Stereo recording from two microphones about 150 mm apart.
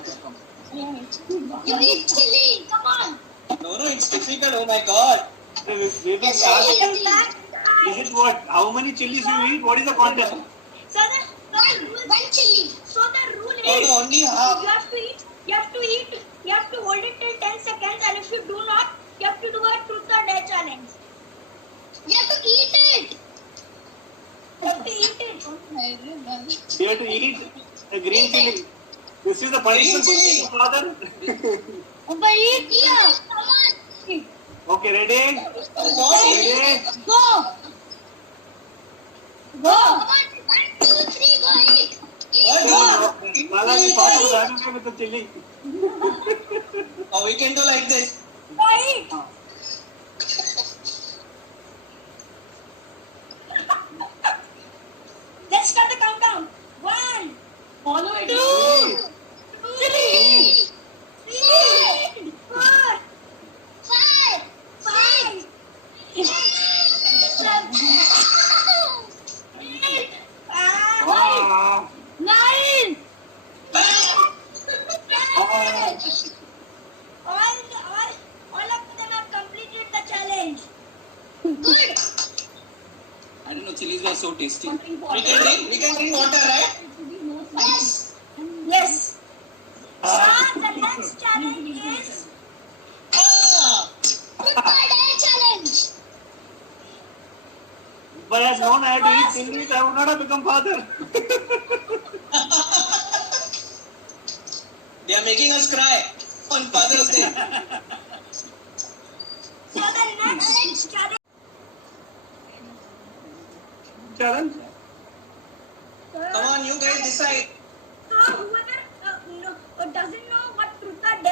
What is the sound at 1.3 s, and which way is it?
A child's voice, 50° right (ahead or behind).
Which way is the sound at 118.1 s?
55° right (ahead or behind).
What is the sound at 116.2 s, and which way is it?
A woman's voice, 50° right (ahead or behind).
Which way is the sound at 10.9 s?
50° right (ahead or behind).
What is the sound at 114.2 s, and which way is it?
Speech, 45° right (ahead or behind).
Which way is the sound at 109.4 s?
55° right (ahead or behind).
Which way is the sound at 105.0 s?
55° right (ahead or behind).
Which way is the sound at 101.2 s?
45° right (ahead or behind).